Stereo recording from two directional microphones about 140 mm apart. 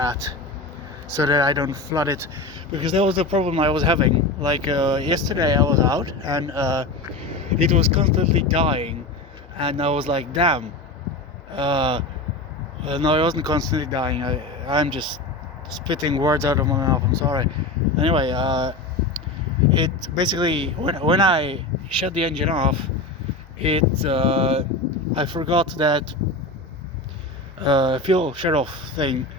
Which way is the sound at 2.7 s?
40° right (ahead or behind).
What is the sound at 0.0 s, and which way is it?
Speech, 25° right (ahead or behind).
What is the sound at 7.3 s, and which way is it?
Speech, 45° right (ahead or behind).